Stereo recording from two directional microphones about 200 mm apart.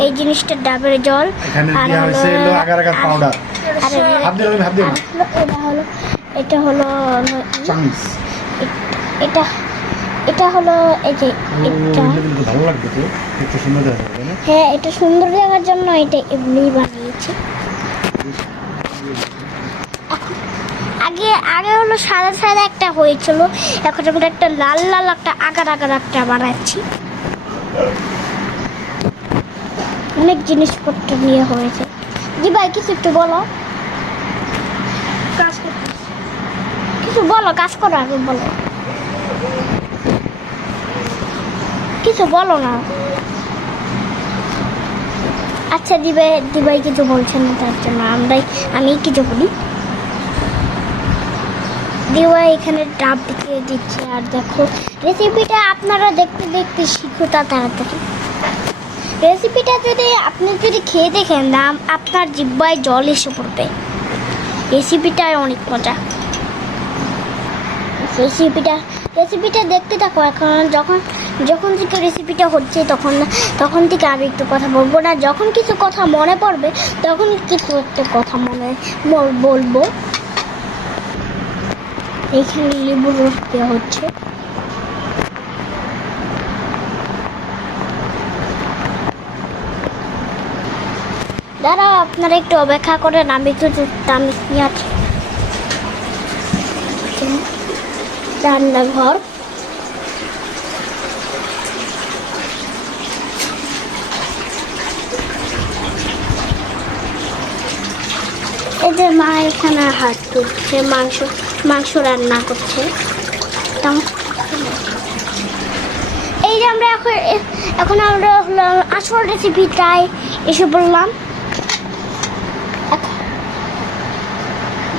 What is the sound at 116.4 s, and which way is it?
A child's voice, centre (ahead or behind).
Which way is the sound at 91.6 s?
20° right (ahead or behind).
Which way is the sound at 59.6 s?
25° right (ahead or behind).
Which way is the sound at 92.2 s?
5° right (ahead or behind).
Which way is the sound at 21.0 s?
Centre (ahead or behind).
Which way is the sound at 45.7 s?
10° right (ahead or behind).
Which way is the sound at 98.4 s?
20° right (ahead or behind).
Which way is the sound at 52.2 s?
Centre (ahead or behind).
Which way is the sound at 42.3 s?
5° right (ahead or behind).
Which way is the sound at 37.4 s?
Centre (ahead or behind).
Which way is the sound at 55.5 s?
5° right (ahead or behind).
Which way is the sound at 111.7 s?
Centre (ahead or behind).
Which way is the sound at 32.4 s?
20° right (ahead or behind).